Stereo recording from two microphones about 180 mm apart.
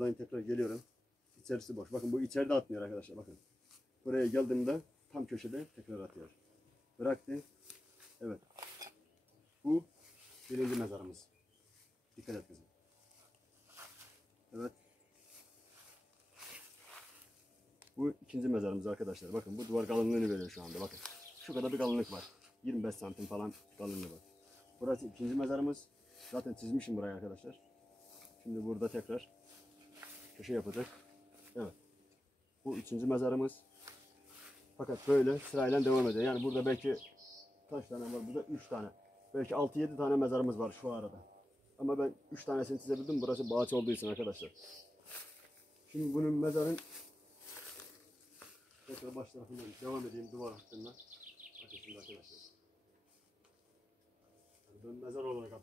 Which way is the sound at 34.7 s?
5° left (ahead or behind).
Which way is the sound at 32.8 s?
10° left (ahead or behind).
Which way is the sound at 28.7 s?
Centre (ahead or behind).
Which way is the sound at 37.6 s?
Centre (ahead or behind).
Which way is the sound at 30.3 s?
Centre (ahead or behind).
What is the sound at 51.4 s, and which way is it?
Bird vocalization, 45° right (ahead or behind).